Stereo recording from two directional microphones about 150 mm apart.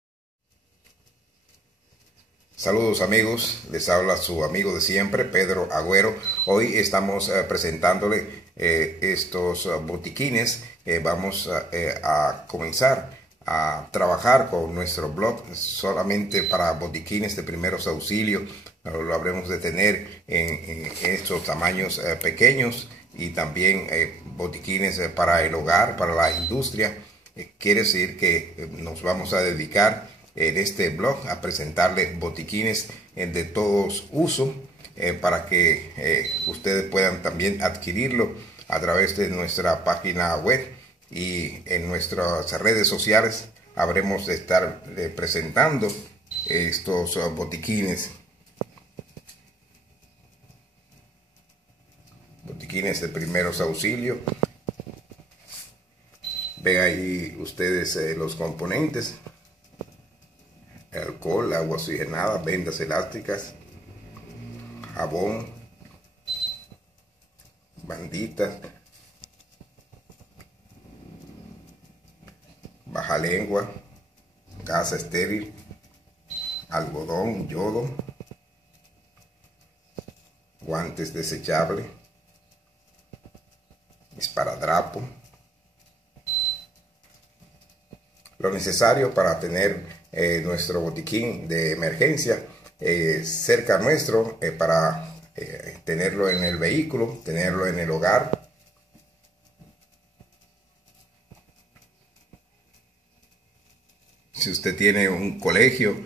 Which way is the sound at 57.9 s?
10° left (ahead or behind).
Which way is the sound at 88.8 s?
5° left (ahead or behind).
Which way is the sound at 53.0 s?
10° left (ahead or behind).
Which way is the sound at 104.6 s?
5° left (ahead or behind).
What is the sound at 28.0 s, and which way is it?
Speech, 25° left (ahead or behind).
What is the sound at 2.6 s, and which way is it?
A man's voice, 15° left (ahead or behind).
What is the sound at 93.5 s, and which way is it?
A man's voice, 5° left (ahead or behind).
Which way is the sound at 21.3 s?
10° left (ahead or behind).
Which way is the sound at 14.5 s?
5° left (ahead or behind).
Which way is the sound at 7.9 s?
5° left (ahead or behind).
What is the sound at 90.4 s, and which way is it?
Speech, 10° left (ahead or behind).